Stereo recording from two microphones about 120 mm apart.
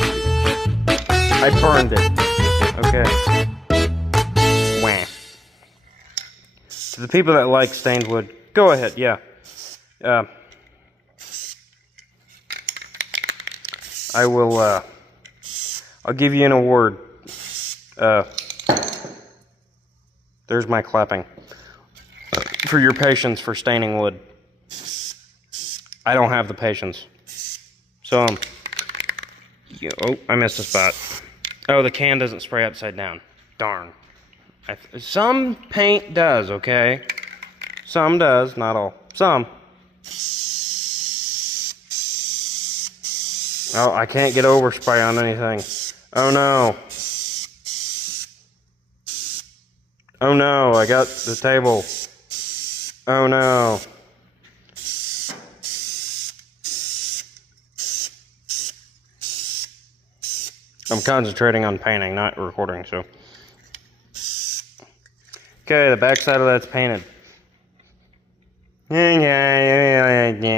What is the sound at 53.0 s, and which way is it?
Speech, 25° right (ahead or behind).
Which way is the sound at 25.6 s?
30° right (ahead or behind).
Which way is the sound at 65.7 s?
20° right (ahead or behind).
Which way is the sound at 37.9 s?
35° right (ahead or behind).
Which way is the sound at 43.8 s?
20° right (ahead or behind).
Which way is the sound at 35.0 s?
35° right (ahead or behind).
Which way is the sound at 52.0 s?
35° right (ahead or behind).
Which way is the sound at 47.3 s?
25° right (ahead or behind).